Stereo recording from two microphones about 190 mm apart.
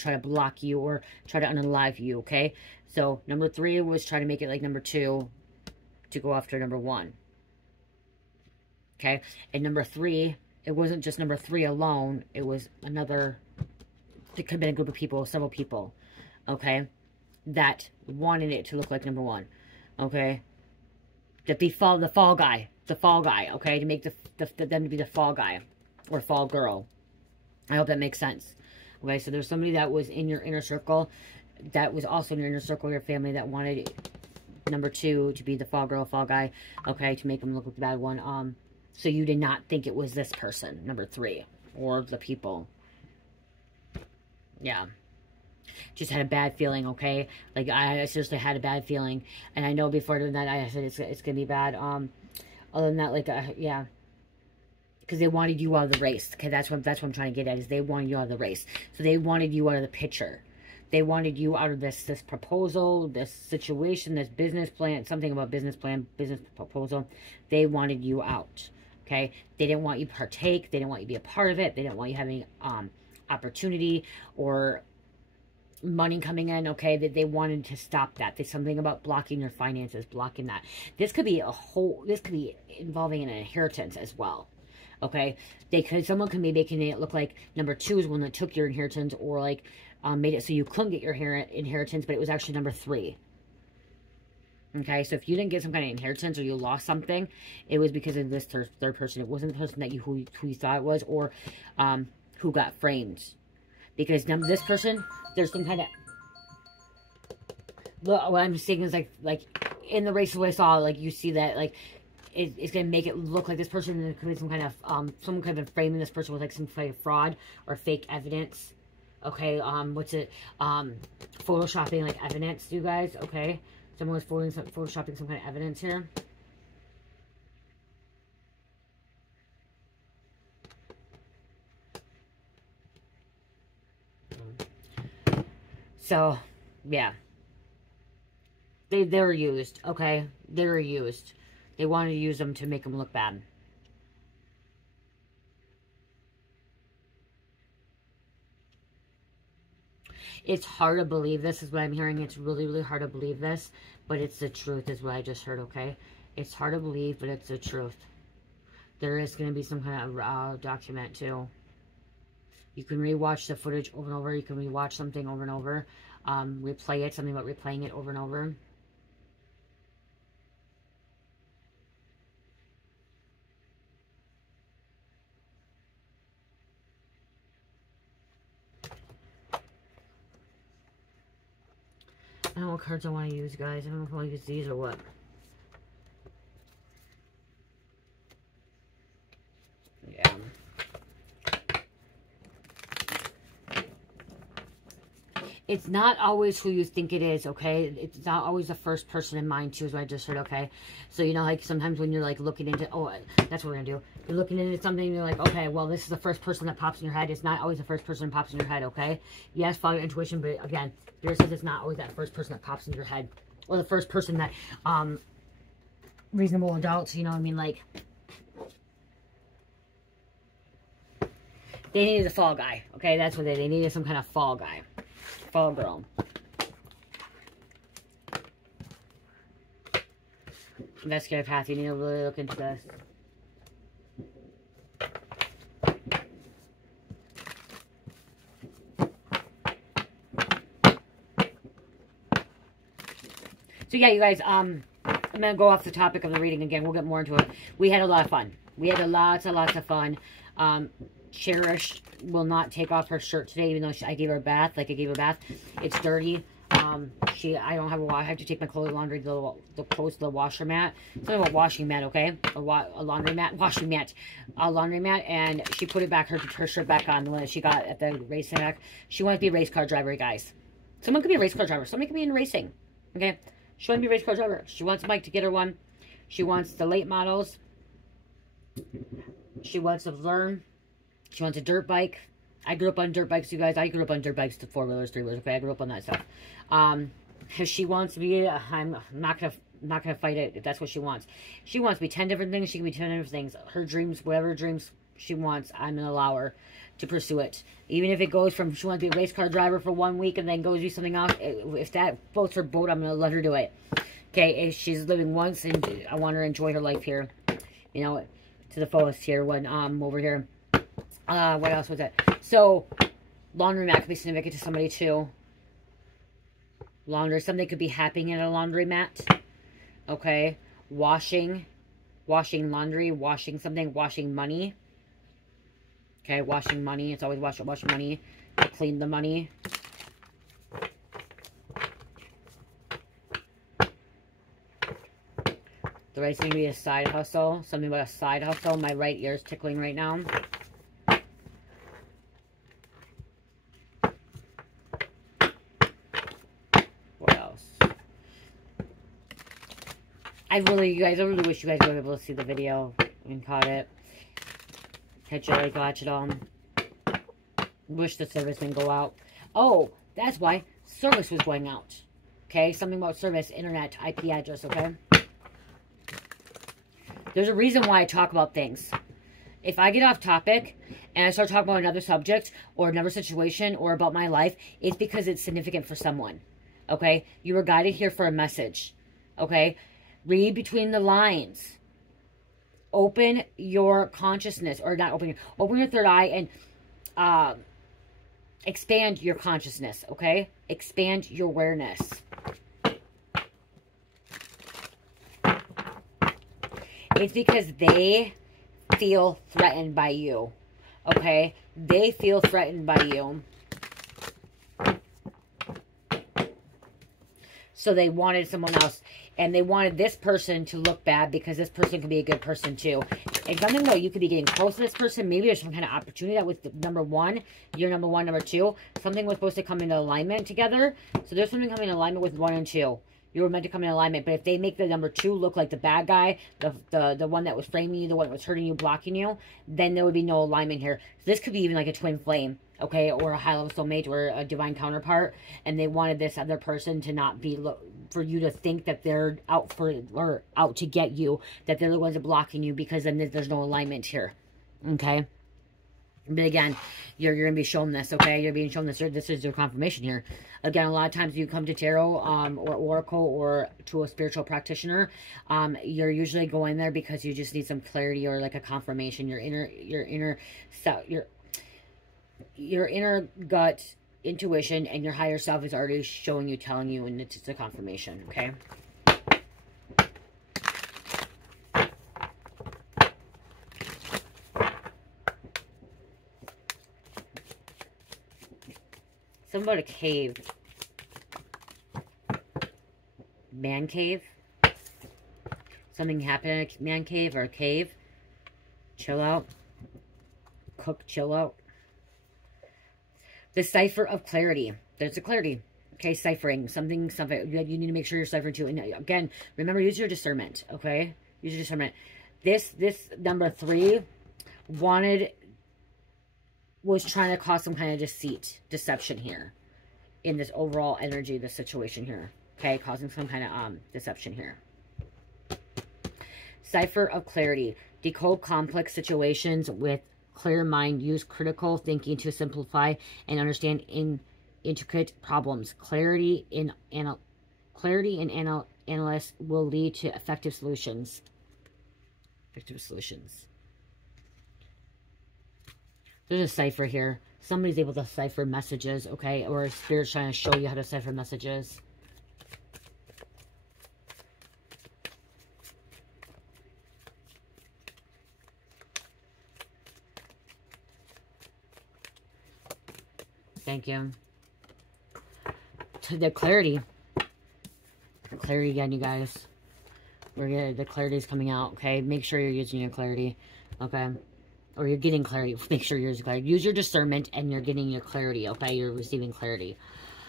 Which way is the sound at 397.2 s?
45° right (ahead or behind).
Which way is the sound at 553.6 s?
25° right (ahead or behind).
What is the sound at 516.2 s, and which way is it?
Speech, 45° right (ahead or behind).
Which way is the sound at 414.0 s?
45° right (ahead or behind).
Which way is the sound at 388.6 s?
45° right (ahead or behind).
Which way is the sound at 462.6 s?
45° right (ahead or behind).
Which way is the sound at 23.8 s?
45° right (ahead or behind).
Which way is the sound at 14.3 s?
45° right (ahead or behind).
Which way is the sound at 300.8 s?
40° right (ahead or behind).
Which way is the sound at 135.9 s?
35° right (ahead or behind).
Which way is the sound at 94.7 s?
45° right (ahead or behind).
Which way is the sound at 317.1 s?
45° right (ahead or behind).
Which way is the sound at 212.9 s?
30° right (ahead or behind).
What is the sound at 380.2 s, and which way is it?
Speech, 45° right (ahead or behind).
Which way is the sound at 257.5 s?
40° right (ahead or behind).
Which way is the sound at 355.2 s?
45° right (ahead or behind).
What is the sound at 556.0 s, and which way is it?
Speech, 30° right (ahead or behind).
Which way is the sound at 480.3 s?
10° right (ahead or behind).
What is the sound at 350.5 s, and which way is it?
Speech, 45° right (ahead or behind).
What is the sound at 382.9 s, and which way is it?
Speech, 45° right (ahead or behind).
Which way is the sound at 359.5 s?
45° right (ahead or behind).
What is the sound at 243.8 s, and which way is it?
Speech, 40° right (ahead or behind).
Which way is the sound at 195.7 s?
35° right (ahead or behind).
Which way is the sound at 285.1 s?
45° right (ahead or behind).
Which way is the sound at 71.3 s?
40° right (ahead or behind).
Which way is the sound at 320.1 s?
45° right (ahead or behind).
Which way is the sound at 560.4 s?
35° right (ahead or behind).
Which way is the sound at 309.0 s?
45° right (ahead or behind).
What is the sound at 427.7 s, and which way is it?
Speech, 45° right (ahead or behind).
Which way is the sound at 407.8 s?
40° right (ahead or behind).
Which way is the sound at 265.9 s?
40° right (ahead or behind).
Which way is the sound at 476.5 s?
10° right (ahead or behind).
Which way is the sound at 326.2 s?
45° right (ahead or behind).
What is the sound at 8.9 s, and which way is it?
Speech, 45° right (ahead or behind).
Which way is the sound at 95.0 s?
45° right (ahead or behind).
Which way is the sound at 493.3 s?
45° right (ahead or behind).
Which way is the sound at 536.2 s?
35° right (ahead or behind).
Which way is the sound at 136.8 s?
40° right (ahead or behind).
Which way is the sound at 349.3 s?
Centre (ahead or behind).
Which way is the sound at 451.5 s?
45° right (ahead or behind).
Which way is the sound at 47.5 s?
40° right (ahead or behind).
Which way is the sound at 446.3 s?
45° right (ahead or behind).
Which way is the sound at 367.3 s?
45° right (ahead or behind).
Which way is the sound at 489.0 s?
45° right (ahead or behind).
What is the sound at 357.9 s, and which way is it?
Speech, 45° right (ahead or behind).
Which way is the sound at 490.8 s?
45° right (ahead or behind).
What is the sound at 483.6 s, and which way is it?
Speech, 45° right (ahead or behind).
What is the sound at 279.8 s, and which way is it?
Speech, 40° right (ahead or behind).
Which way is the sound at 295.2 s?
45° right (ahead or behind).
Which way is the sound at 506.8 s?
45° right (ahead or behind).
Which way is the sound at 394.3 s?
Centre (ahead or behind).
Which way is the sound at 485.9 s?
45° right (ahead or behind).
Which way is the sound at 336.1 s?
45° right (ahead or behind).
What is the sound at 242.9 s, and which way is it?
Crushing, centre (ahead or behind).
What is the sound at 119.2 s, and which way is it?
Speech, 35° right (ahead or behind).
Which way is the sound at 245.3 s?
40° right (ahead or behind).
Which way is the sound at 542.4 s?
10° right (ahead or behind).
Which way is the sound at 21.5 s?
45° right (ahead or behind).